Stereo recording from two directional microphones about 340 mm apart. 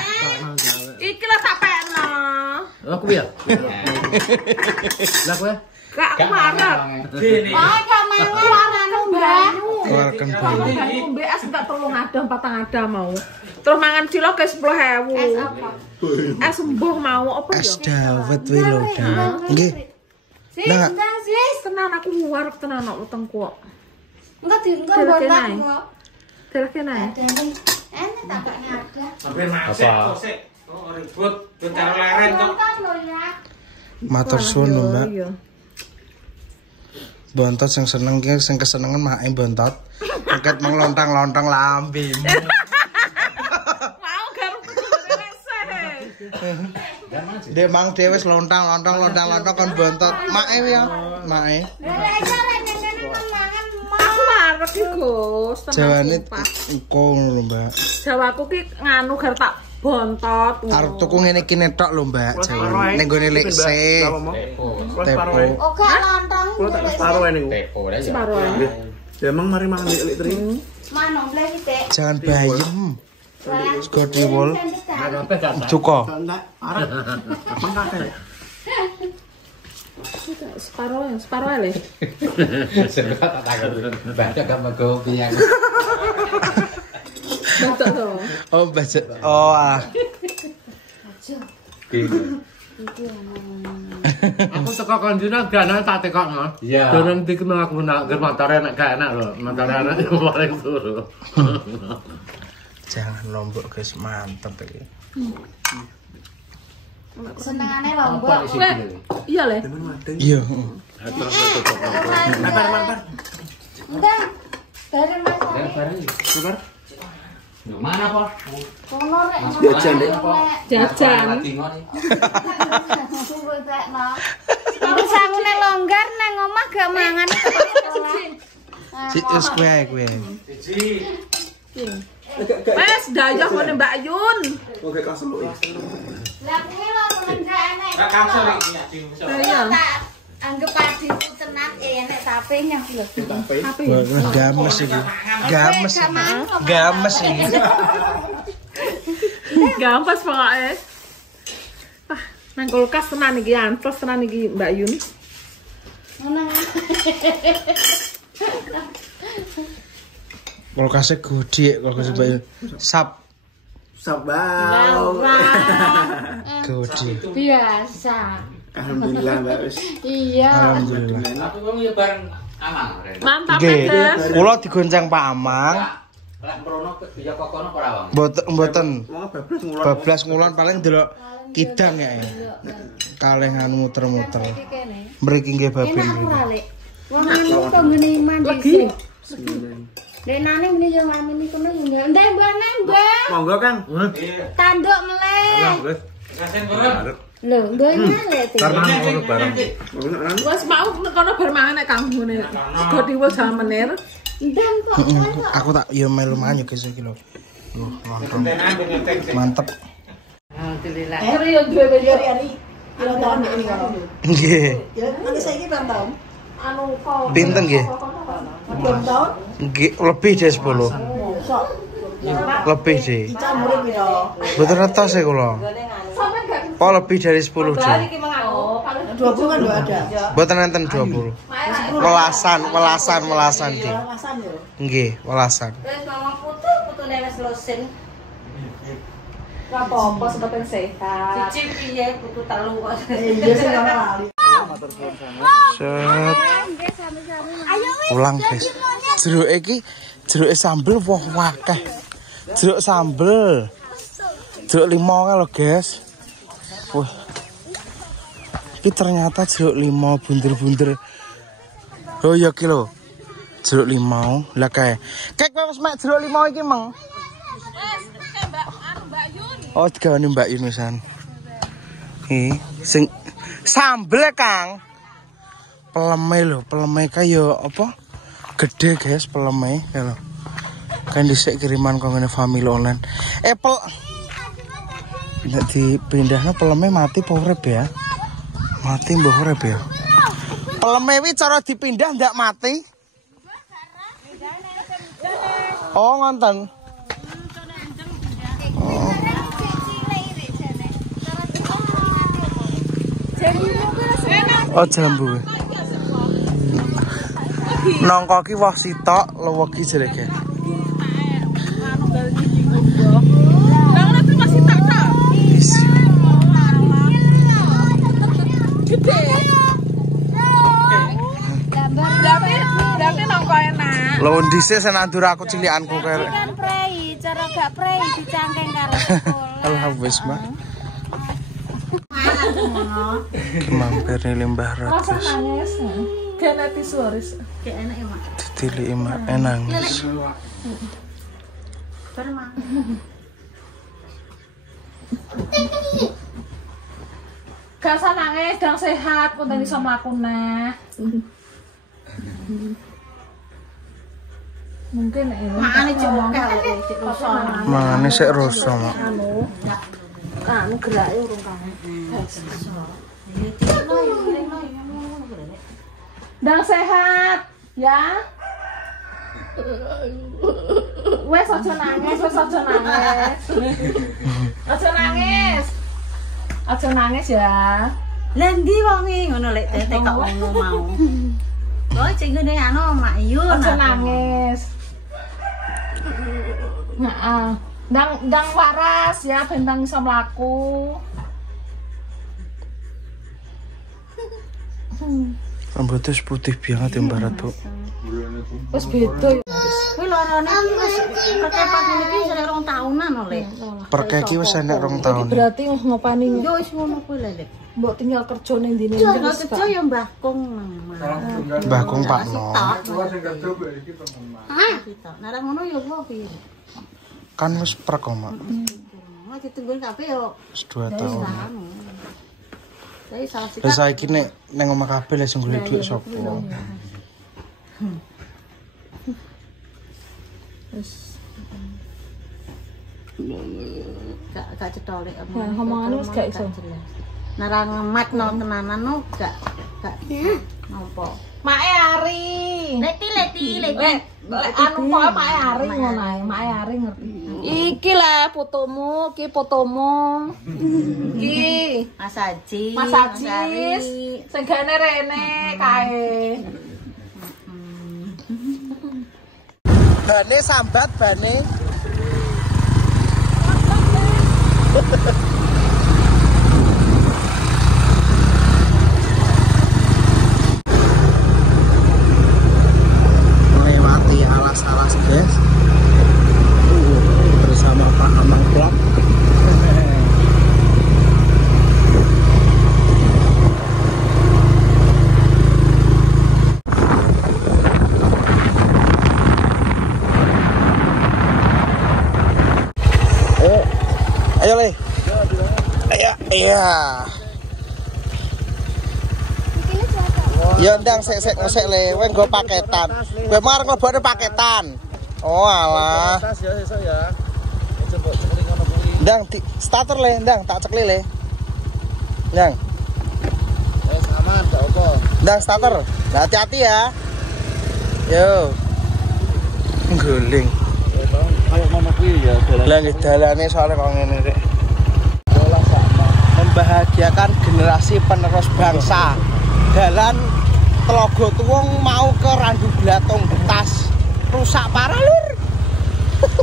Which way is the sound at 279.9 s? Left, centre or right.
Centre.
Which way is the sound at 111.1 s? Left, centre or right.
Centre.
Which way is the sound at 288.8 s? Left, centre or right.
Centre.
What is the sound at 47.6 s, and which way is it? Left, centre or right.
A man's voice, right.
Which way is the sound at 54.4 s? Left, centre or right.
Centre.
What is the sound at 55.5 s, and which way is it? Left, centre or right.
A woman's voice, centre.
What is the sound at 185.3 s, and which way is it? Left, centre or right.
Speech, centre.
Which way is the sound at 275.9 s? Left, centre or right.
Centre.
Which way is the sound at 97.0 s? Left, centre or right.
Centre.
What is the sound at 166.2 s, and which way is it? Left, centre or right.
Speech, centre.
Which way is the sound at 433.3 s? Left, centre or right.
Centre.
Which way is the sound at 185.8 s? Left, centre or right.
Left.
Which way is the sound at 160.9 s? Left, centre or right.
Centre.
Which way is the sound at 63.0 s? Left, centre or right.
Centre.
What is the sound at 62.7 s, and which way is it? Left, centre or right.
Speech, centre.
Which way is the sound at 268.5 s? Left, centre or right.
Centre.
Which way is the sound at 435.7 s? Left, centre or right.
Centre.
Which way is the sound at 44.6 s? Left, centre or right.
Centre.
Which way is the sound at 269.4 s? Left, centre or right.
Right.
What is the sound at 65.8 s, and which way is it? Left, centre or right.
A child's voice, centre.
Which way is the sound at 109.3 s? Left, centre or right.
Centre.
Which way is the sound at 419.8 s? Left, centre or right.
Centre.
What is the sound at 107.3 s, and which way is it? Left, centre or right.
A woman's voice, centre.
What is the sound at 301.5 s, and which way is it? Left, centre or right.
Vehicle, centre.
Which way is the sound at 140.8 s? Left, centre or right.
Centre.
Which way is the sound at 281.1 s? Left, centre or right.
Centre.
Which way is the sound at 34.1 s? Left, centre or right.
Centre.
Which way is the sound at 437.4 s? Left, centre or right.
Centre.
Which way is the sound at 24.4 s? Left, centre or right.
Right.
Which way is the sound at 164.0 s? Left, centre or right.
Centre.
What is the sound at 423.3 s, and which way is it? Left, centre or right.
Speech, centre.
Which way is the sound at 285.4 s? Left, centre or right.
Right.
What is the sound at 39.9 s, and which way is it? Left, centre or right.
Chuckle, centre.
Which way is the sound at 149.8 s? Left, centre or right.
Centre.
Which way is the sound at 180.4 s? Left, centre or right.
Centre.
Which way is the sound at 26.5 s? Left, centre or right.
Centre.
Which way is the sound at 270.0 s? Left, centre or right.
Centre.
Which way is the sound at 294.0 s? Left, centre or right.
Right.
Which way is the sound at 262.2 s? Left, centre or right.
Centre.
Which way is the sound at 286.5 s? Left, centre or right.
Right.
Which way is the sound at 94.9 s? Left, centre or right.
Centre.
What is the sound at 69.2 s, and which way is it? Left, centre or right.
A child's voice, centre.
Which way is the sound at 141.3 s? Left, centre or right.
Right.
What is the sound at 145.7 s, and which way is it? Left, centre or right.
A child's voice, right.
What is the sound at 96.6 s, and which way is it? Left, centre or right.
Speech, left.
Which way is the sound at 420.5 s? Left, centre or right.
Centre.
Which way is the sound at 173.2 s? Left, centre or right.
Centre.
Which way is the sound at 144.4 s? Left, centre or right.
Centre.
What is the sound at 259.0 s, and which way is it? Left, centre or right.
Speech, centre.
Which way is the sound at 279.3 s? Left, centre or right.
Centre.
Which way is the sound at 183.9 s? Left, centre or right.
Right.